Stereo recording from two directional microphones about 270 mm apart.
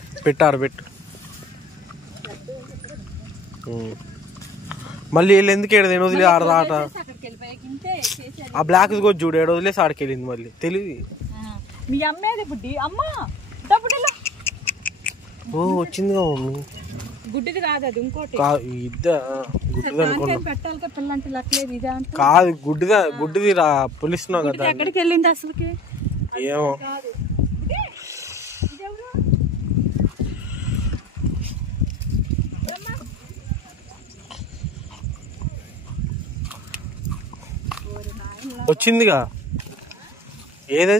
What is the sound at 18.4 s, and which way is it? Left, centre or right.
Speech, centre.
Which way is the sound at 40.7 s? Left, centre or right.
Centre.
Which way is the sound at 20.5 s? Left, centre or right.
Right.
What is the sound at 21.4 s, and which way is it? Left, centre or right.
Speech, centre.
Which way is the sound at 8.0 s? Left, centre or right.
Centre.